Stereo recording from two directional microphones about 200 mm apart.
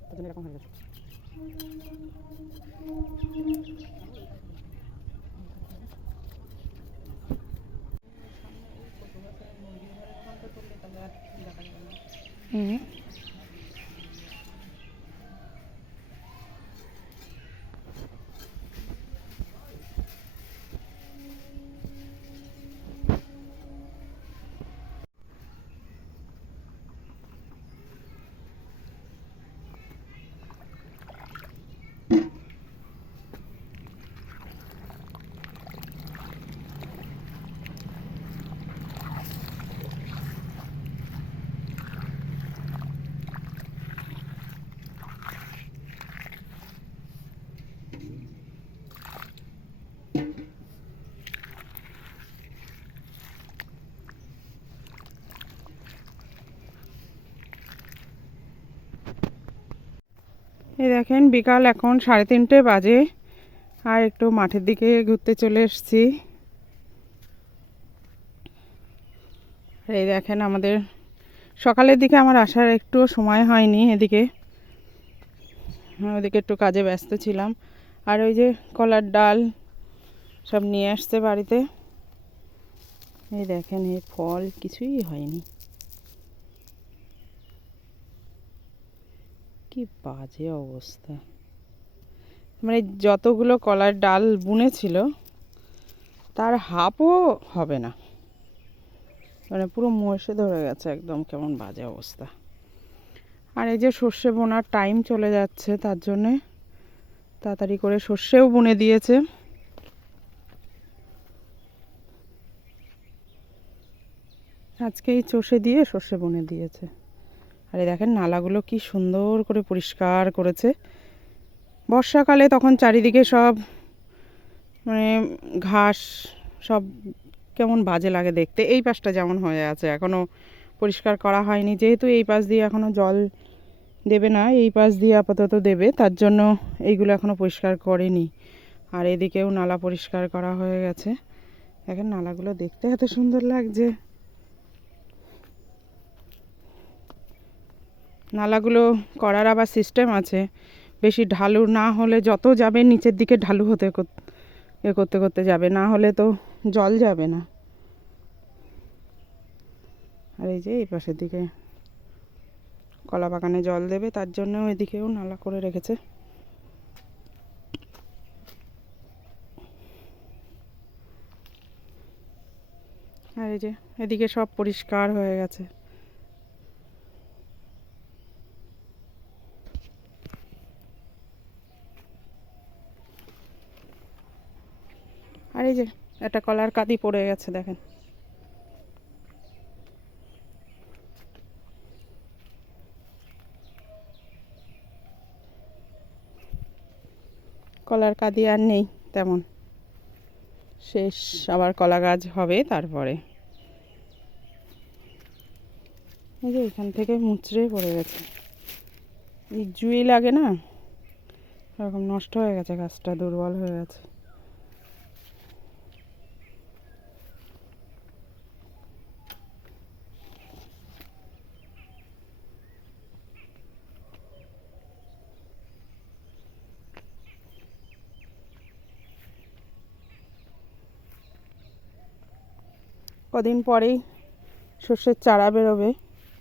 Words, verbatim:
তার জন্য এরকম হয়ে গেছে। হুম এই দেখেন বিকাল এখন সাড়ে তিনটে বাজে, আর একটু মাঠের দিকে ঘুরতে চলে এসেছি। এই দেখেন আমাদের সকালের দিকে আমার আসার একটু সময় হয়নি, এদিকে ওদিকে একটু কাজে ব্যস্ত ছিলাম। আর ওই যে কলার ডাল সব নিয়ে আসছে বাড়িতে। এই দেখেন এই ফল কিছুই হয়নি, কি বাজে অবস্থা। মানে যতগুলো কলার ডাল বুনেছিল তার হাফও হবে না, মানে পুরো মশে ধরে গেছে একদম, কেমন বাজে অবস্থা। আর এই যে সর্ষে বোনার টাইম চলে যাচ্ছে, তার জন্যে তাড়াতাড়ি করে সর্ষেও বুনে দিয়েছে। আজকেই চষে দিয়ে সর্ষে বুনে দিয়েছে। আর এই দেখেন নালাগুলো কি সুন্দর করে পরিষ্কার করেছে। বর্ষাকালে তখন চারিদিকে সব মানে ঘাস সব কেমন বাজে লাগে দেখতে। এই পাশটা যেমন হয়ে আছে, এখনও পরিষ্কার করা হয়নি, যেহেতু এই পাশ দিয়ে এখনও জল দেবে না, এই পাশ দিয়ে আপাতত দেবে, তার জন্য এইগুলো এখনও পরিষ্কার করেনি। আর এদিকেও নালা পরিষ্কার করা হয়ে গেছে। দেখেন নালাগুলো দেখতে এত সুন্দর লাগছে। নালাগুলো করার আবার সিস্টেম আছে, বেশি ঢালু না হলে যত যাবে নিচের দিকে ঢালু হতে এ করতে করতে যাবে, না হলে তো জল যাবে না। আর এই যে এই পাশের দিকে কলা বাগানে জল দেবে, তার জন্য ওইদিকেও নালা করে রেখেছে। আর এই যে এদিকে সব পরিষ্কার হয়ে গেছে। আর এই যে একটা কলার কাঁদি পড়ে গেছে দেখেন। কলার কাঁদি আর নেই তেমন, শেষ। আবার কলা গাছ হবে তারপরে। এই যে এখান থেকে মুচড়ে পড়ে গেছে, এই জুই লাগে না এরকম নষ্ট হয়ে গেছে, গাছটা দুর্বল হয়ে গেছে। কদিন পরেই সর্ষের চারা বেরোবে,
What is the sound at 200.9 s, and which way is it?
Speech, 25° left (ahead or behind).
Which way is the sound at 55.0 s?
10° left (ahead or behind).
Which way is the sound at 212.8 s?
10° left (ahead or behind).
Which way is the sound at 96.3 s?
Centre (ahead or behind).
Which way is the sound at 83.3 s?
10° right (ahead or behind).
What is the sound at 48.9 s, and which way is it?
Splash, 15° right (ahead or behind).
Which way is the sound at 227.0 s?
Centre (ahead or behind).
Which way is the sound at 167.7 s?
5° left (ahead or behind).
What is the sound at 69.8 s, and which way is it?
Speech, 5° left (ahead or behind).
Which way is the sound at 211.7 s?
5° left (ahead or behind).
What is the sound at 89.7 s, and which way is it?
Speech, 5° left (ahead or behind).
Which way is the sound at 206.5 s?
5° left (ahead or behind).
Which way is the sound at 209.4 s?
10° left (ahead or behind).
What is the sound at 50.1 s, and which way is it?
Music, 45° right (ahead or behind).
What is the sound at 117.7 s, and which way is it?
Speech, 5° right (ahead or behind).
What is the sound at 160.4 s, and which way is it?
Speech, 15° right (ahead or behind).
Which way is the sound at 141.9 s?
5° right (ahead or behind).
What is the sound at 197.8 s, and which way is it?
A woman's voice, 20° left (ahead or behind).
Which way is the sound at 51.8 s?
Centre (ahead or behind).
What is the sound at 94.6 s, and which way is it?
Speech, 5° left (ahead or behind).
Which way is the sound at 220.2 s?
30° left (ahead or behind).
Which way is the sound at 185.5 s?
15° left (ahead or behind).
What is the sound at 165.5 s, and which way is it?
Speech, 5° left (ahead or behind).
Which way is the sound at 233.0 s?
10° left (ahead or behind).